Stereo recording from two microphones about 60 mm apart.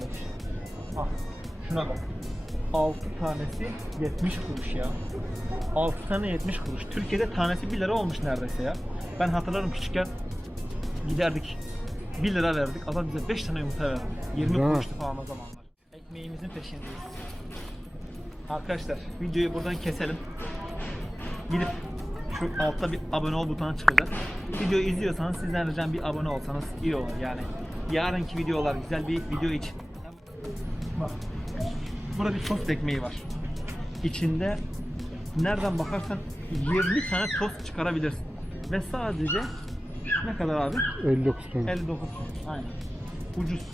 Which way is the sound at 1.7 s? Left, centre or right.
Centre.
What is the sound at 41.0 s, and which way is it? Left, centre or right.
Speech, centre.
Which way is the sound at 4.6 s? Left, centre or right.
Right.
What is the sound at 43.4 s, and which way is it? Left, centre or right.
Speech, centre.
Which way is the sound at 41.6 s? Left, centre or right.
Centre.